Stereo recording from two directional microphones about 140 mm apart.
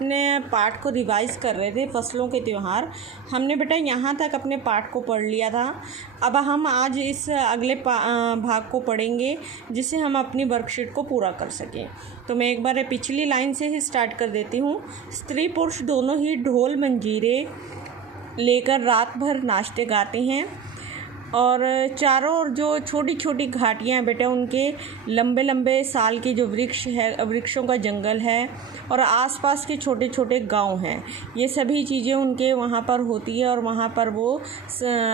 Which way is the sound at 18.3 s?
40° right (ahead or behind).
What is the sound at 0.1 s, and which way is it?
A woman's voice, 50° right (ahead or behind).